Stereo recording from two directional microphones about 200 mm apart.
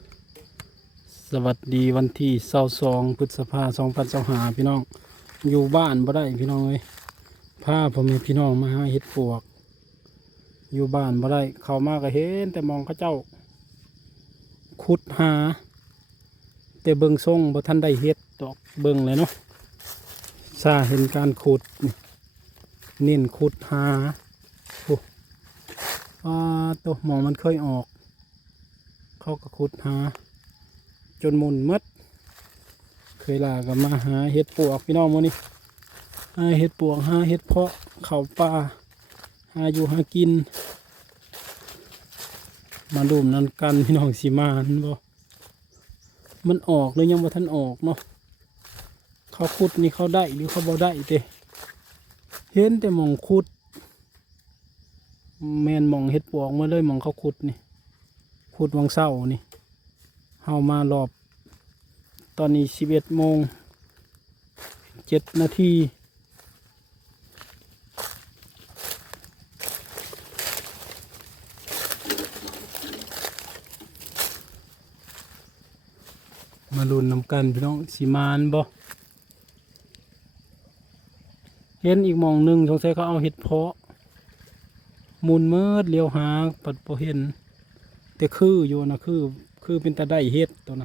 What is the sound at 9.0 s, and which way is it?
Speech, 10° right (ahead or behind).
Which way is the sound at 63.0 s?
15° left (ahead or behind).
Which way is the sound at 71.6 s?
15° right (ahead or behind).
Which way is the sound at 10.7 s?
15° right (ahead or behind).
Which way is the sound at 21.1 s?
15° right (ahead or behind).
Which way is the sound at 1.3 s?
Centre (ahead or behind).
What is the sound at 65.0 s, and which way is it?
Speech, 5° right (ahead or behind).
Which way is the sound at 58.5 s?
15° right (ahead or behind).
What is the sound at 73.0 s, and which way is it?
Crumpling, 5° right (ahead or behind).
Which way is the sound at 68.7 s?
5° right (ahead or behind).